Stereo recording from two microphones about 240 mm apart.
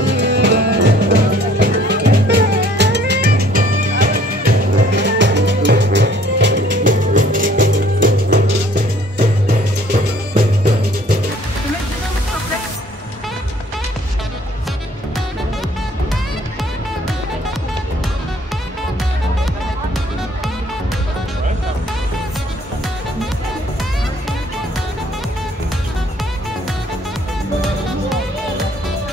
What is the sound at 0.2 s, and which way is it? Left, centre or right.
Music, right.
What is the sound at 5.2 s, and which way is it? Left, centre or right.
Music, right.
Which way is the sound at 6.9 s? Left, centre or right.
Right.